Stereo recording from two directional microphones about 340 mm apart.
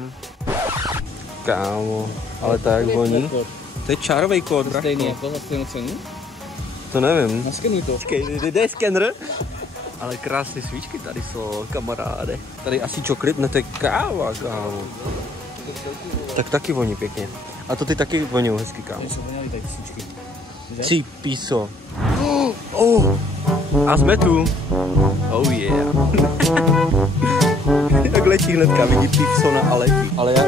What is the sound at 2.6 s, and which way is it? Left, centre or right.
Speech, centre.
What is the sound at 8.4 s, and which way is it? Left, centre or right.
Speech, centre.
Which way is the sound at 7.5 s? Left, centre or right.
Centre.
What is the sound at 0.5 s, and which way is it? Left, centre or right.
Music, centre.